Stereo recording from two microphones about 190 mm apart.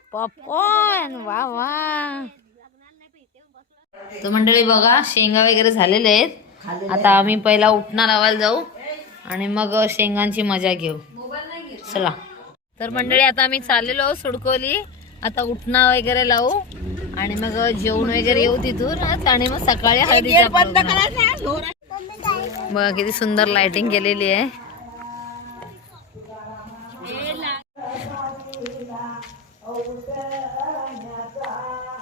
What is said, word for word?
Popcorn वा वा. तर मंडळी बघा शेंगा वगैरे झालेले आहेत. आता आम्ही पहिला उठणा लावायला जाऊ आणि मग शेंगांची मजा घेऊ. चला. तर मंडळी आता आम्ही चाललेलो सुडकोली. आता उठणा वगैरे लावू आणि मग जेवण वगैरे येऊ तिथून आणि मग सकाळी हळदीचा बघा किती सुंदर लाइटिंग केलेली आहे.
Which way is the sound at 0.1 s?
10° left (ahead or behind).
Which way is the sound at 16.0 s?
15° left (ahead or behind).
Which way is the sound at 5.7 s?
60° left (ahead or behind).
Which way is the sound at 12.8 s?
10° left (ahead or behind).